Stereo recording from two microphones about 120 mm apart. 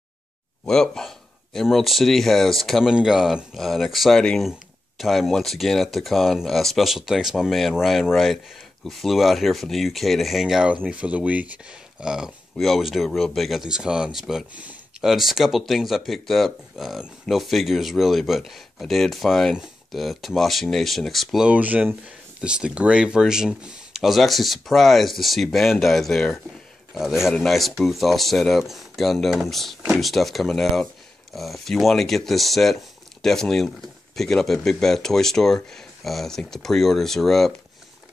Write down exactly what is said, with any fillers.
Well, Emerald City has come and gone. Uh, an exciting time once again at the con. Uh, special thanks to my man Ryan Wright, who flew out here from the U K to hang out with me for the week. Uh, we always do it real big at these cons, but uh, just a couple things I picked up. Uh, no figures really, but I did find the Tamashii Nation Explosion. This is the gray version. I was actually surprised to see Bandai there. Uh, they had a nice booth all set up, Gundams, new stuff coming out. Uh, if you want to get this set, definitely pick it up at Big Bad Toy Store. Uh, I think the pre-orders are up.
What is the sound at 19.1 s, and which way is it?
Speech, centre (ahead or behind).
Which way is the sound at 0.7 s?
5° left (ahead or behind).